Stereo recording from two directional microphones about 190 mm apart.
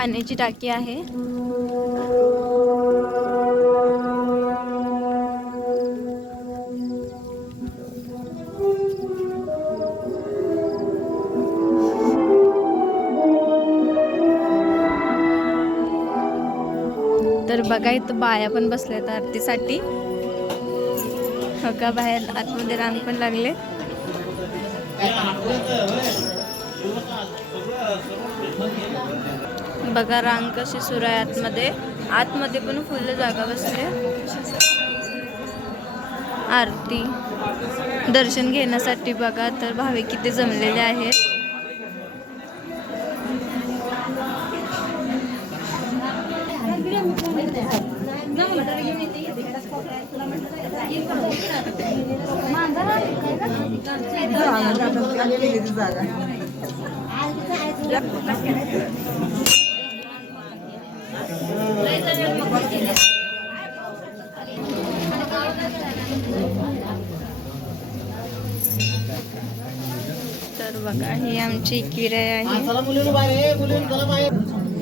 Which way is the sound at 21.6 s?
Centre (ahead or behind).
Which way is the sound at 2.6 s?
10° left (ahead or behind).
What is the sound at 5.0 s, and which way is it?
Music, 20° left (ahead or behind).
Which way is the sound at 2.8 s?
10° left (ahead or behind).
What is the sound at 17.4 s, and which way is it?
Speech, centre (ahead or behind).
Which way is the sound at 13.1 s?
20° right (ahead or behind).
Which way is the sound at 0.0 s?
Centre (ahead or behind).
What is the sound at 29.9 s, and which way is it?
A woman's voice, centre (ahead or behind).